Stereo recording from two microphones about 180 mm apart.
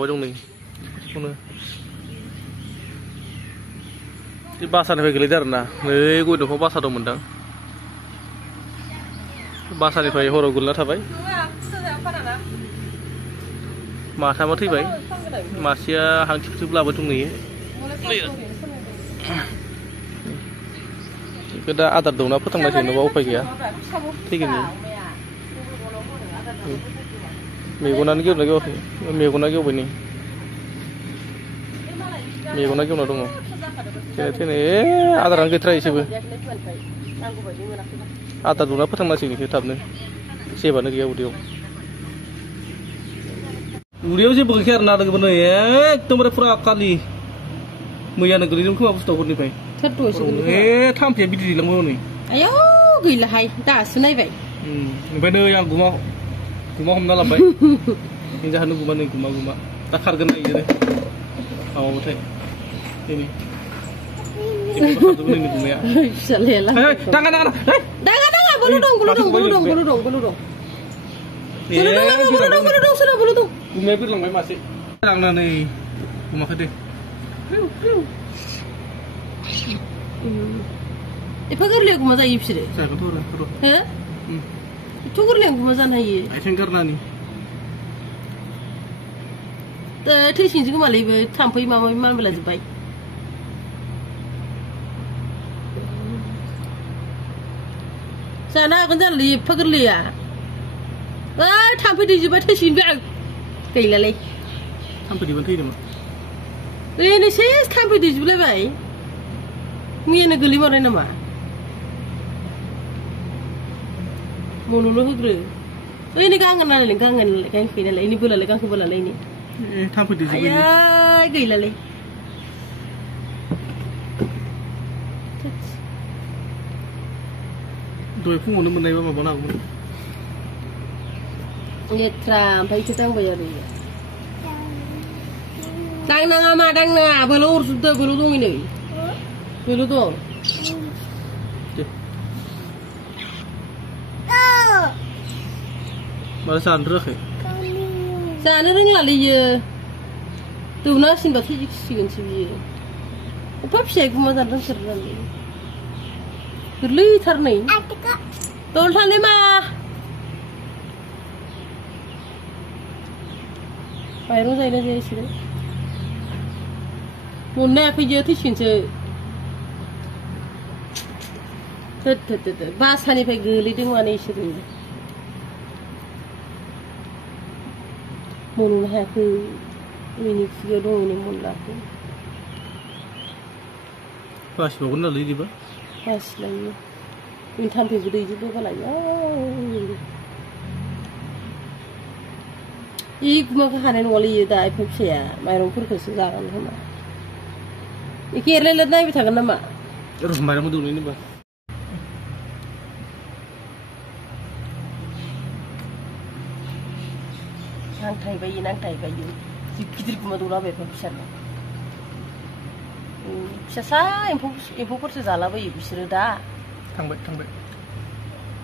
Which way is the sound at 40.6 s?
Centre (ahead or behind).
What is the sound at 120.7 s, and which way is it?
Female singing, 35° left (ahead or behind).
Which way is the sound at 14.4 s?
10° right (ahead or behind).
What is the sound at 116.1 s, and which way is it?
Speech, 40° left (ahead or behind).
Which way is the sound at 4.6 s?
10° left (ahead or behind).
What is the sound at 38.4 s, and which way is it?
Speech, 5° left (ahead or behind).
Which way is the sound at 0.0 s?
10° right (ahead or behind).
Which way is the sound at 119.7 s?
85° left.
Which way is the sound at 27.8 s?
5° left (ahead or behind).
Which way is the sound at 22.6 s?
10° right (ahead or behind).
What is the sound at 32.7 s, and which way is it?
Speech, 5° left (ahead or behind).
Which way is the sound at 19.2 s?
15° left (ahead or behind).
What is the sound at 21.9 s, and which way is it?
Speech, 10° left (ahead or behind).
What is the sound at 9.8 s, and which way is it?
Speech, 10° right (ahead or behind).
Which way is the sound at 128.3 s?
90° left.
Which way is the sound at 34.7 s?
10° left (ahead or behind).